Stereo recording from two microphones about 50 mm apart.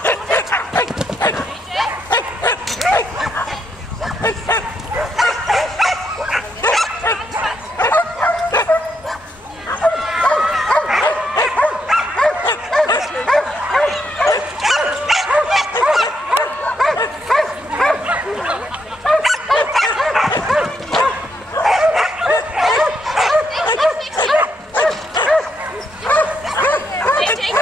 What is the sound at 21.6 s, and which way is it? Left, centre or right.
Dog, centre.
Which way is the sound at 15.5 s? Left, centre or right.
Centre.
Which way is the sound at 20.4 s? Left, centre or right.
Centre.